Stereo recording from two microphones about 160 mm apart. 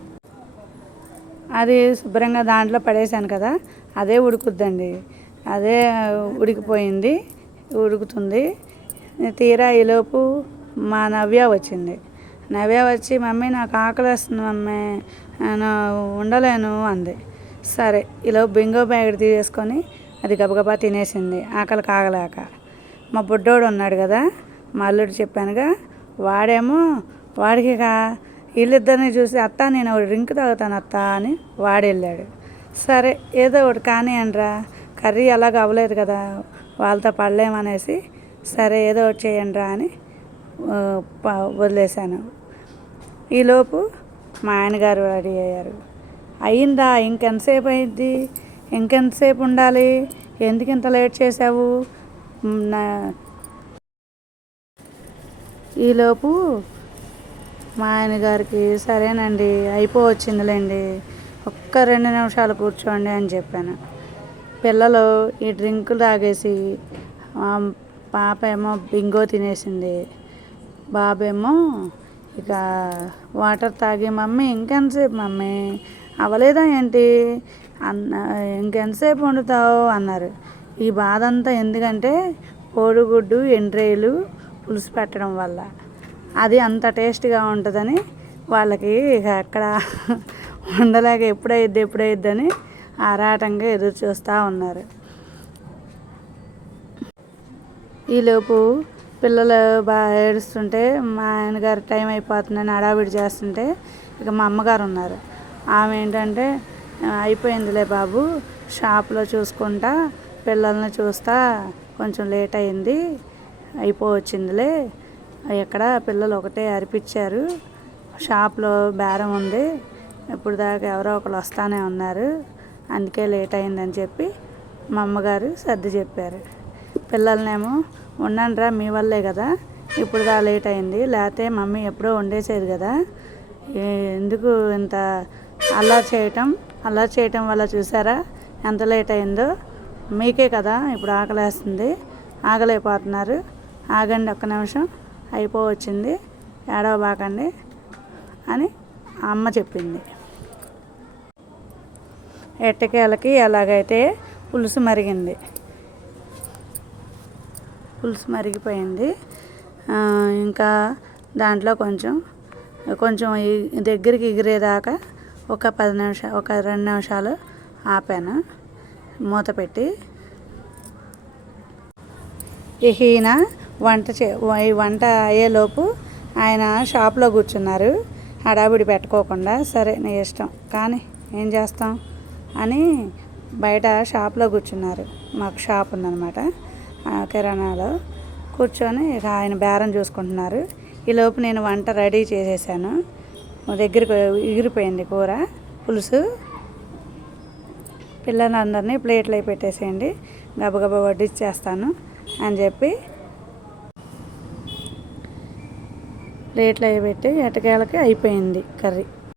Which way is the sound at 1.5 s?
10° right (ahead or behind).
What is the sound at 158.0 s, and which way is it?
Speech, 10° right (ahead or behind).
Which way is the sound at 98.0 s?
20° right (ahead or behind).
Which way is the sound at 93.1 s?
20° right (ahead or behind).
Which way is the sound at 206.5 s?
25° right (ahead or behind).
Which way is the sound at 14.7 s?
10° right (ahead or behind).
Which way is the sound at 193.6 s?
15° right (ahead or behind).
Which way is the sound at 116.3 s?
20° right (ahead or behind).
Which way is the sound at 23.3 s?
10° right (ahead or behind).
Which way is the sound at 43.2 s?
15° right (ahead or behind).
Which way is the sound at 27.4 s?
15° right (ahead or behind).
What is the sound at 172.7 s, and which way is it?
A woman's voice, 20° right (ahead or behind).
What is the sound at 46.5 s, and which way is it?
A woman's voice, 15° right (ahead or behind).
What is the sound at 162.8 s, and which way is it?
A woman's voice, 20° right (ahead or behind).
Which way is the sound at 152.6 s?
15° right (ahead or behind).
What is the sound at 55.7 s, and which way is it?
Speech, 20° right (ahead or behind).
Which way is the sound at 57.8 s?
25° right (ahead or behind).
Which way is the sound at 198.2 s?
10° right (ahead or behind).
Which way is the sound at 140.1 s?
20° right (ahead or behind).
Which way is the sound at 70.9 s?
25° right (ahead or behind).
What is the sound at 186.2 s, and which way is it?
A woman's voice, 15° right (ahead or behind).